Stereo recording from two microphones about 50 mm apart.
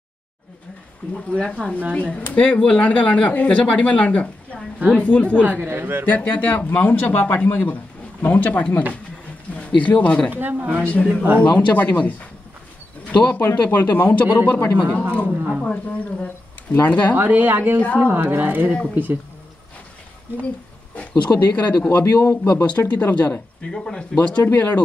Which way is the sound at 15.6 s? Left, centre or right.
Left.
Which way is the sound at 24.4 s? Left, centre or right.
Left.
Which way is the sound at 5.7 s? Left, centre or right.
Right.